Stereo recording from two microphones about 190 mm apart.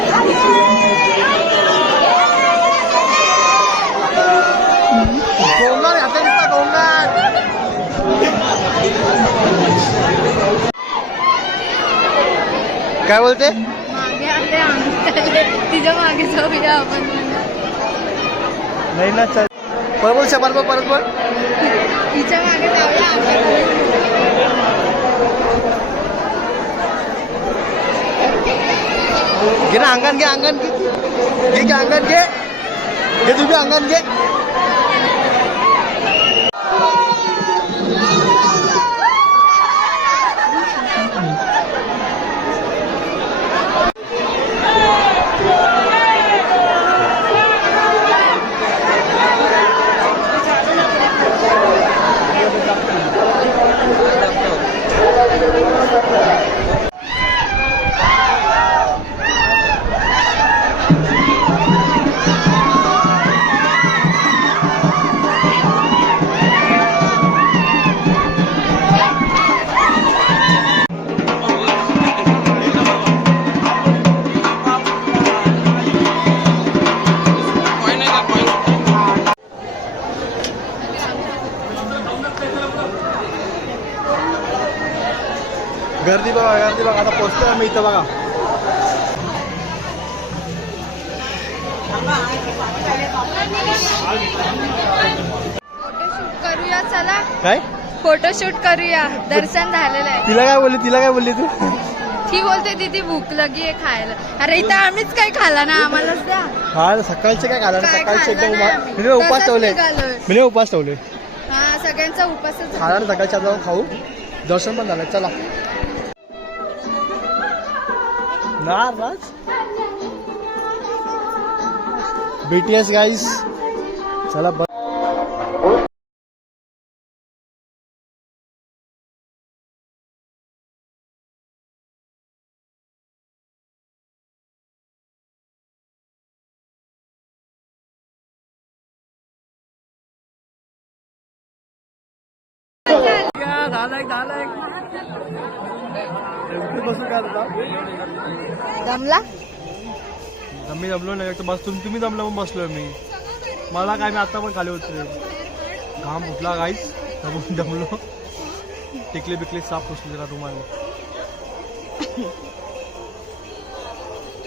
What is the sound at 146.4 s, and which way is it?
Speech, 10° right (ahead or behind).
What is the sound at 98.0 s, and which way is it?
A woman's voice, centre (ahead or behind).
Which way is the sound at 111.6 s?
45° left (ahead or behind).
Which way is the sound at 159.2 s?
5° right (ahead or behind).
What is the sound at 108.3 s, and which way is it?
Speech, 60° left (ahead or behind).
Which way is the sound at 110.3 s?
35° right (ahead or behind).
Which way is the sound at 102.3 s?
Centre (ahead or behind).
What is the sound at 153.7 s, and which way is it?
A man's voice, centre (ahead or behind).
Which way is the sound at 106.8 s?
10° right (ahead or behind).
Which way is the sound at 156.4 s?
Centre (ahead or behind).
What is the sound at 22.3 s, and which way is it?
Speech, 45° right (ahead or behind).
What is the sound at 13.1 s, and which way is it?
Speech, 5° right (ahead or behind).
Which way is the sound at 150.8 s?
5° left (ahead or behind).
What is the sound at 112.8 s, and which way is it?
Speech, 15° right (ahead or behind).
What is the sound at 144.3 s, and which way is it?
Speech, 10° right (ahead or behind).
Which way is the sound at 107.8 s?
50° left (ahead or behind).